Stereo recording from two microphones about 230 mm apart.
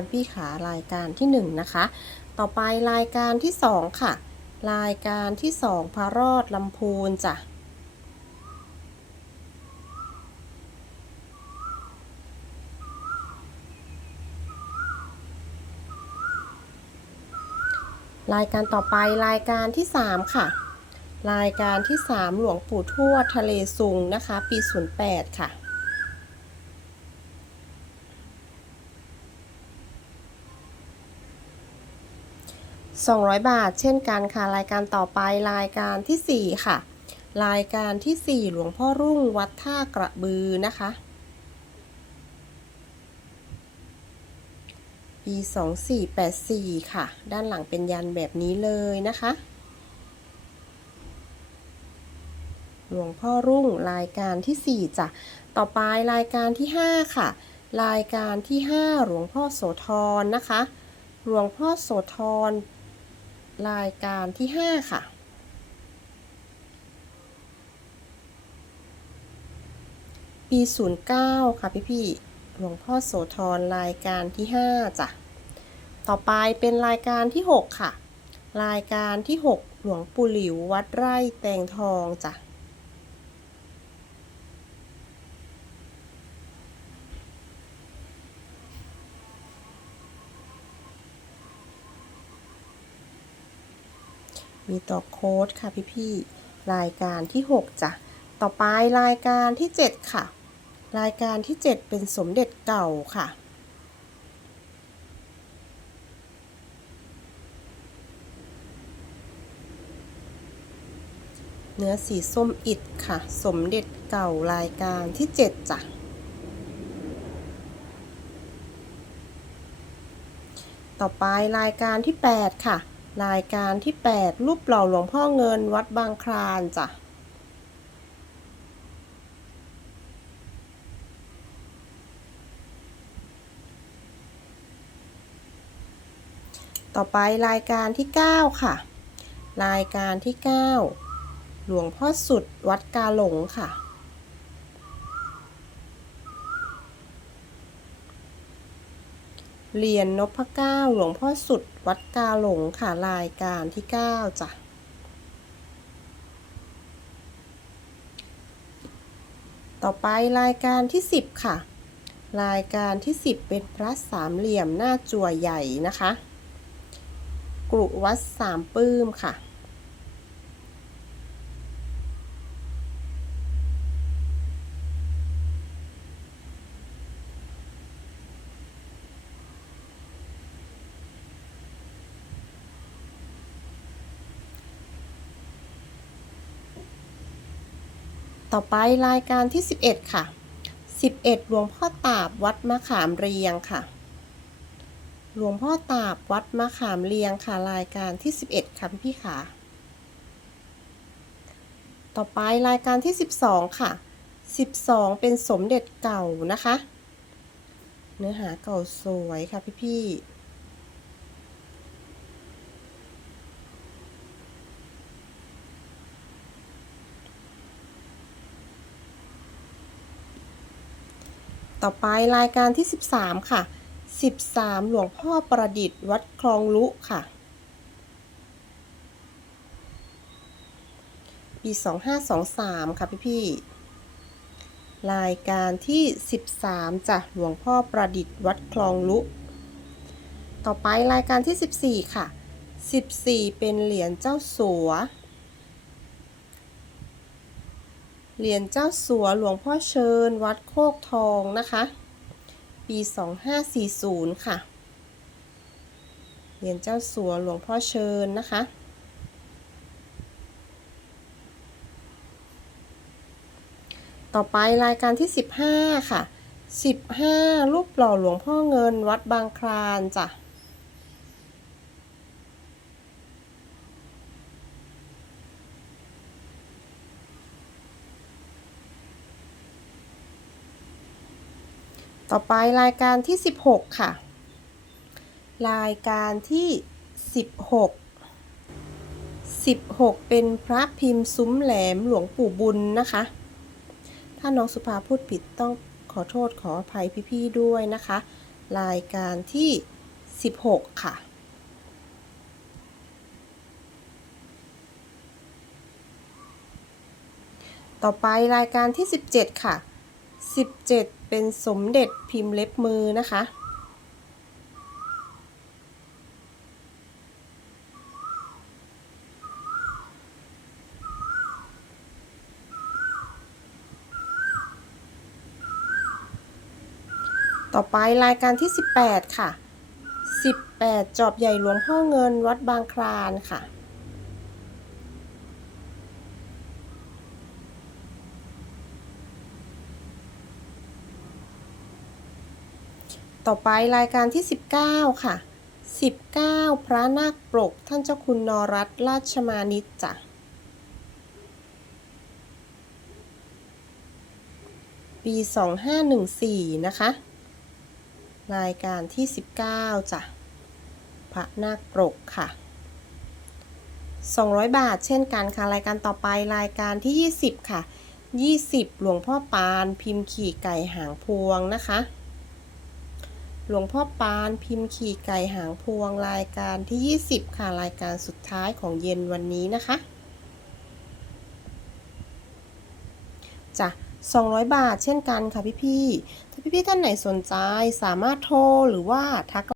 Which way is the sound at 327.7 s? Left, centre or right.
Centre.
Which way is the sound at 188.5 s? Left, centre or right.
Centre.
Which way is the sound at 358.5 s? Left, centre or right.
Centre.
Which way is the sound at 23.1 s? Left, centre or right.
Centre.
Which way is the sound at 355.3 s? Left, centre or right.
Centre.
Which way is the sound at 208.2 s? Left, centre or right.
Centre.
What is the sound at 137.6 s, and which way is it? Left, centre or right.
A child's voice, centre.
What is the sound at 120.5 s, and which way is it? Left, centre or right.
Speech, centre.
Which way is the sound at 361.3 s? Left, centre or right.
Centre.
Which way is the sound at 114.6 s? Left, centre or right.
Centre.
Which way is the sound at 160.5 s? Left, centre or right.
Centre.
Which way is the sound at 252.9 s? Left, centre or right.
Centre.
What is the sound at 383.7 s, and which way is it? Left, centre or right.
A woman's voice, centre.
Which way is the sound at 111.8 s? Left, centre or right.
Centre.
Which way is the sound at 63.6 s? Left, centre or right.
Centre.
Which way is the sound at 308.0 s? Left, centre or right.
Centre.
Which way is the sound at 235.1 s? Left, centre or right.
Centre.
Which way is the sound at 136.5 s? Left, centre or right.
Centre.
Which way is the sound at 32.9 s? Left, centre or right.
Centre.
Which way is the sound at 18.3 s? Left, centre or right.
Centre.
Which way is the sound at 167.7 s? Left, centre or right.
Centre.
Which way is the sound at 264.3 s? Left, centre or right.
Centre.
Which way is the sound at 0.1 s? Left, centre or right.
Centre.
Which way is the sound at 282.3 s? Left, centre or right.
Centre.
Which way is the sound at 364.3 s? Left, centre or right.
Centre.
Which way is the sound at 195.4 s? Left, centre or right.
Centre.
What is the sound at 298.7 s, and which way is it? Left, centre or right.
Speech, centre.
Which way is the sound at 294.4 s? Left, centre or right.
Centre.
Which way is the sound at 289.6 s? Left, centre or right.
Centre.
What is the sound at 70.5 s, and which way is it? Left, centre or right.
Speech, centre.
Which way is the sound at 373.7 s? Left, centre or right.
Centre.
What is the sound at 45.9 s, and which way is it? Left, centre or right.
A woman's voice, centre.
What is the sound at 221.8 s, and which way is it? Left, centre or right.
A woman's voice, centre.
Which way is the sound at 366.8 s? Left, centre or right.
Centre.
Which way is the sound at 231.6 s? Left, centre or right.
Centre.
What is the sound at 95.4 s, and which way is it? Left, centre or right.
A woman's voice, centre.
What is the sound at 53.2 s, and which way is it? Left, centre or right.
A woman's voice, centre.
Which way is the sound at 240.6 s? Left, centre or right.
Centre.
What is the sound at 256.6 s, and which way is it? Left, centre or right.
Speech, centre.